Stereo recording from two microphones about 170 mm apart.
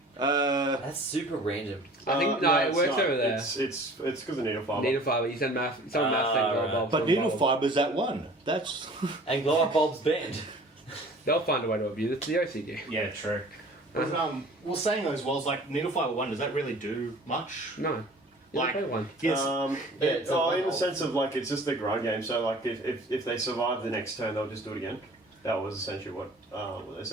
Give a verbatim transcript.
Uh, That's super random. I think uh, no, no, it works not. over there. It's it's it's because of needle fiber. Needle fiber. You said math. Some uh, math saying glow up bulbs. But needle fiber's that one. That's and glow up bulbs banned. They'll find a way to abuse it. The O C D. Yeah, true. But, um, well, saying those walls like needle fiber one, does that really do much? No. Like one. Yes. Um, yeah, it's oh, in the sense of like it's just the grind game. So like if if if they survive the next turn, they'll just do it again. That was essentially what uh, what they said.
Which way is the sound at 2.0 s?
60° left (ahead or behind).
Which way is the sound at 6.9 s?
25° right (ahead or behind).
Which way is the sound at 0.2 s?
25° right (ahead or behind).